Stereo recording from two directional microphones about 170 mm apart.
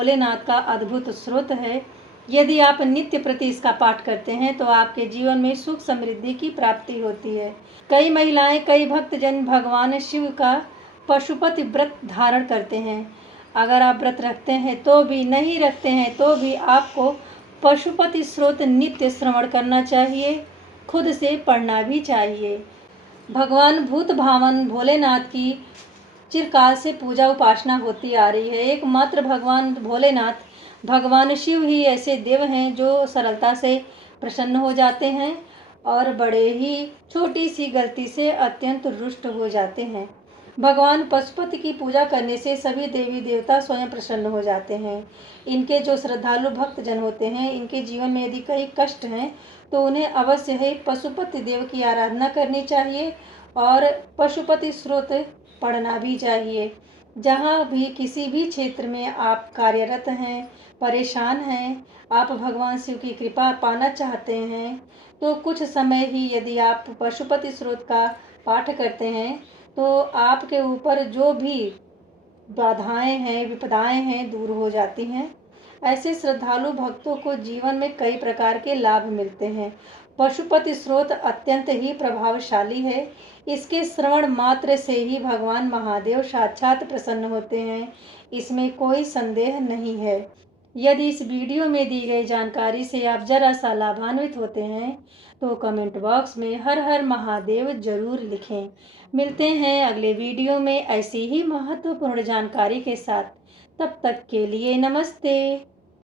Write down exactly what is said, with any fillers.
भोलेनाथ का अद्भुत स्रोत है। यदि आप नित्य प्रति इसका पाठ करते हैं तो आपके जीवन में सुख समृद्धि की प्राप्ति होती है। कई महिलाएं, कई भक्तजन भगवान शिव का पशुपति व्रत धारण करते हैं। अगर आप व्रत रखते हैं तो भी, नहीं रखते हैं तो भी आपको पशुपति स्रोत नित्य श्रवण करना चाहिए, खुद से पढ़ना भी चाहिए। भगवान भूत भावन भोलेनाथ की चिरकाल से पूजा उपासना होती आ रही है। एकमात्र भगवान भोलेनाथ, भगवान शिव ही ऐसे देव हैं जो सरलता से प्रसन्न हो जाते हैं और बड़े ही छोटी सी गलती से अत्यंत रुष्ट हो जाते हैं। भगवान पशुपति की पूजा करने से सभी देवी देवता स्वयं प्रसन्न हो जाते हैं। इनके जो श्रद्धालु भक्तजन होते हैं, इनके जीवन में यदि कई कष्ट हैं तो उन्हें अवश्य ही पशुपति देव की आराधना करनी चाहिए और पशुपति स्रोत पढ़ना भी चाहिए। जहाँ भी किसी भी क्षेत्र में आप कार्यरत हैं, परेशान हैं, आप भगवान शिव की कृपा पाना चाहते हैं तो कुछ समय ही यदि आप पशुपति स्रोत का पाठ करते हैं तो आपके ऊपर जो भी बाधाएं हैं, विपदाएं हैं, दूर हो जाती हैं। ऐसे श्रद्धालु भक्तों को जीवन में कई प्रकार के लाभ मिलते हैं। पशुपति स्रोत अत्यंत ही प्रभावशाली है। इसके श्रवण मात्र से ही भगवान महादेव साक्षात प्रसन्न होते हैं, इसमें कोई संदेह नहीं है। यदि इस वीडियो में दी गई जानकारी से आप जरा सा लाभान्वित होते हैं तो कमेंट बॉक्स में हर हर महादेव जरूर लिखें। मिलते हैं अगले वीडियो में ऐसी ही महत्वपूर्ण जानकारी के साथ। तब तक के लिए नमस्ते।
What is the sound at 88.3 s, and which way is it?
Speech, 30° right (ahead or behind).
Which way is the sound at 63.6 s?
25° right (ahead or behind).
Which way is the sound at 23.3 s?
30° right (ahead or behind).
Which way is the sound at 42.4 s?
30° right (ahead or behind).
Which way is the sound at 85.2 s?
25° right (ahead or behind).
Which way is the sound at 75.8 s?
30° right (ahead or behind).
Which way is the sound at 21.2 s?
35° right (ahead or behind).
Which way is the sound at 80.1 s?
30° right (ahead or behind).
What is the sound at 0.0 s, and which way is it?
A woman's voice, 35° right (ahead or behind).